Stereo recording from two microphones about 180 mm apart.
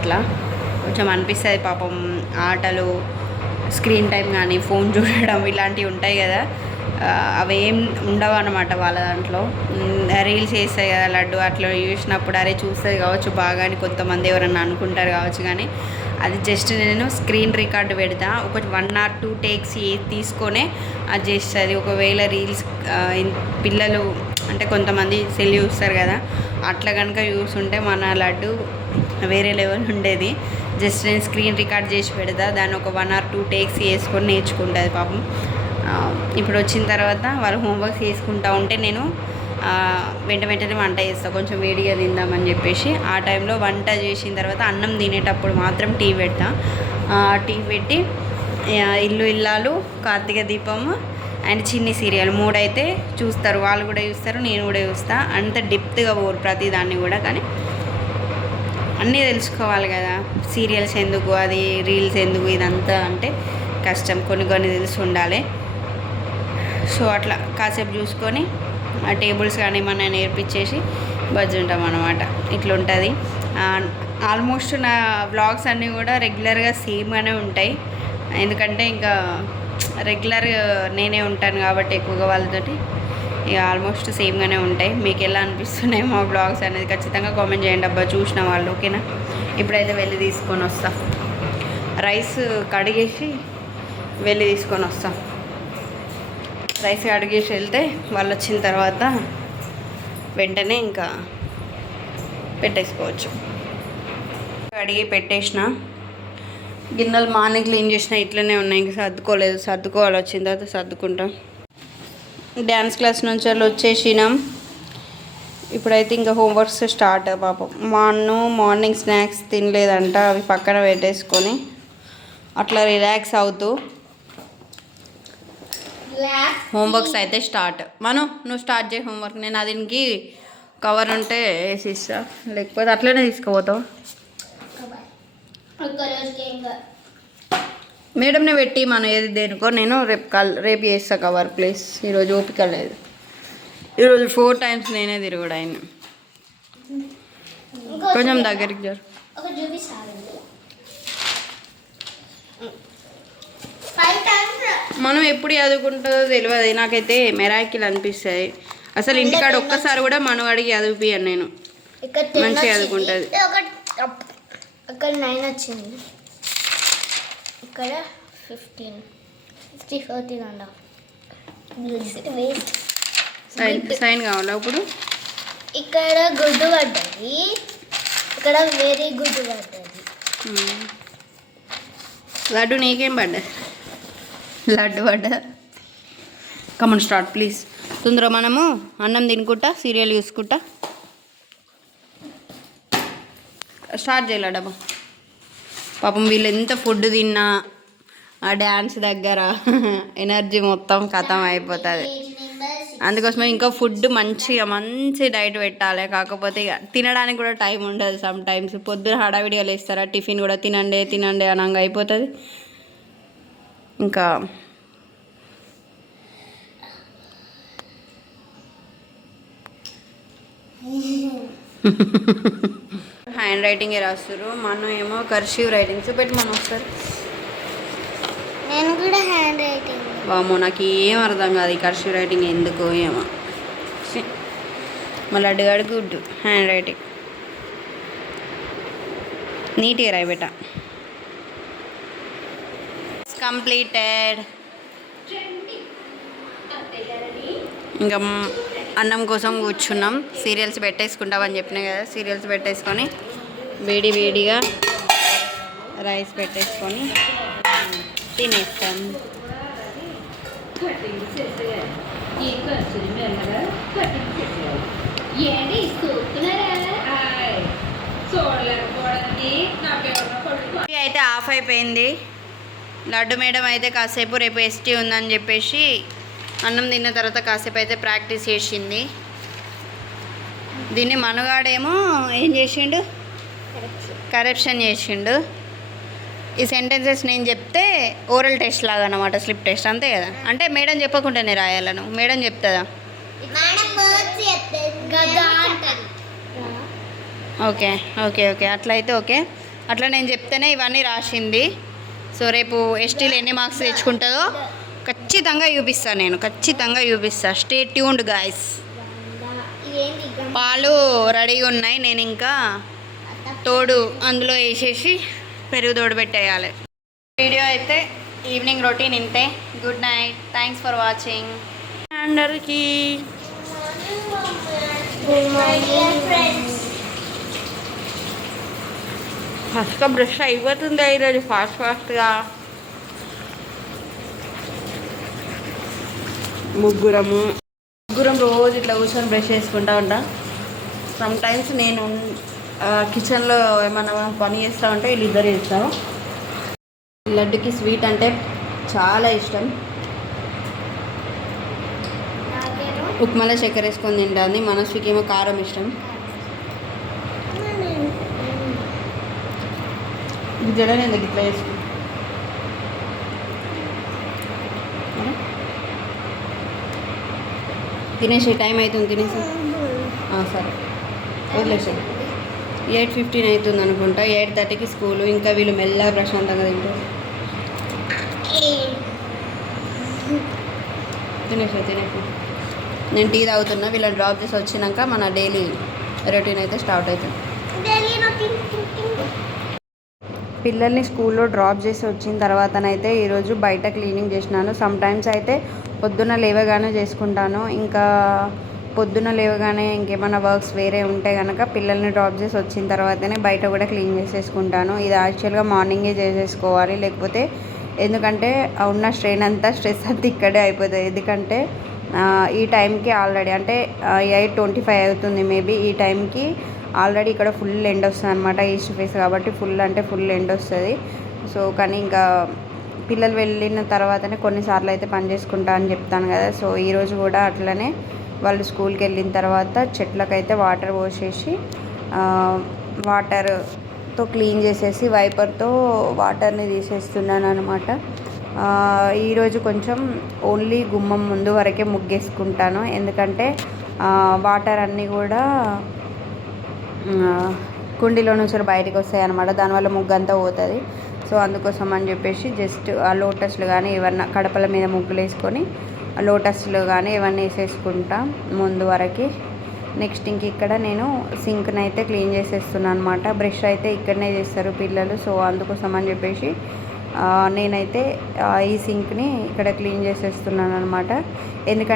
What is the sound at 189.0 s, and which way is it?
Speech, 40° right (ahead or behind).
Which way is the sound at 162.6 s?
Centre (ahead or behind).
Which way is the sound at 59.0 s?
Centre (ahead or behind).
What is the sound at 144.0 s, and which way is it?
A man's voice, 10° right (ahead or behind).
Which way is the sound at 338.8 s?
15° left (ahead or behind).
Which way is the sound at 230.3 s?
5° left (ahead or behind).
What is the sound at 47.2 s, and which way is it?
A woman's voice, 5° right (ahead or behind).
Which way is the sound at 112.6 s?
Centre (ahead or behind).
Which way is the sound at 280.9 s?
10° right (ahead or behind).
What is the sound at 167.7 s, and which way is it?
A woman's voice, 15° right (ahead or behind).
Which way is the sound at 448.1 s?
10° left (ahead or behind).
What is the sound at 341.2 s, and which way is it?
A woman's voice, 15° left (ahead or behind).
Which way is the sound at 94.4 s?
5° right (ahead or behind).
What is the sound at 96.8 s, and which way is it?
A woman's voice, 10° right (ahead or behind).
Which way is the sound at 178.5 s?
15° right (ahead or behind).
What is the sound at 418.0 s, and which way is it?
A woman's voice, 5° left (ahead or behind).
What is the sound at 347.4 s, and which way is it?
A woman's voice, 20° left (ahead or behind).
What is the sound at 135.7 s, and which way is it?
A woman's voice, 25° left (ahead or behind).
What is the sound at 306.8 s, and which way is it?
A woman's voice, centre (ahead or behind).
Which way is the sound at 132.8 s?
5° right (ahead or behind).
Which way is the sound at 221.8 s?
10° right (ahead or behind).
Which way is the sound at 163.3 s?
55° right (ahead or behind).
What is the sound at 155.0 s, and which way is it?
A man's voice, centre (ahead or behind).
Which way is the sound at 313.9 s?
25° right (ahead or behind).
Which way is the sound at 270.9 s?
5° right (ahead or behind).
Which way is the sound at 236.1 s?
10° left (ahead or behind).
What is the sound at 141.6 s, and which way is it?
Speech, 20° right (ahead or behind).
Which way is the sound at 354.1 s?
25° left (ahead or behind).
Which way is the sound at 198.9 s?
35° right (ahead or behind).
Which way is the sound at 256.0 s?
15° left (ahead or behind).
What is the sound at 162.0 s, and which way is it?
Speech, 15° right (ahead or behind).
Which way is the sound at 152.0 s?
Centre (ahead or behind).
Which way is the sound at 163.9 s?
65° right (ahead or behind).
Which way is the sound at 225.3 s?
Centre (ahead or behind).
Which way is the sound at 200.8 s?
30° right (ahead or behind).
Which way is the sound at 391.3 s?
Centre (ahead or behind).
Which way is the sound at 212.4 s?
35° right (ahead or behind).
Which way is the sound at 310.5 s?
30° right (ahead or behind).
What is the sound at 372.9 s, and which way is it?
A woman's voice, 35° left (ahead or behind).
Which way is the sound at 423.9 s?
5° left (ahead or behind).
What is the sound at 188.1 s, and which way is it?
Speech, 45° right (ahead or behind).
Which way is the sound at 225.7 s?
15° left (ahead or behind).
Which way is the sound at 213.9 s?
15° right (ahead or behind).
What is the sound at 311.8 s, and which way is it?
A woman's voice, 10° right (ahead or behind).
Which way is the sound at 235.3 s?
10° left (ahead or behind).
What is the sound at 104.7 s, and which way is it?
A woman's voice, centre (ahead or behind).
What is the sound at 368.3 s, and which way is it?
A woman's voice, 25° left (ahead or behind).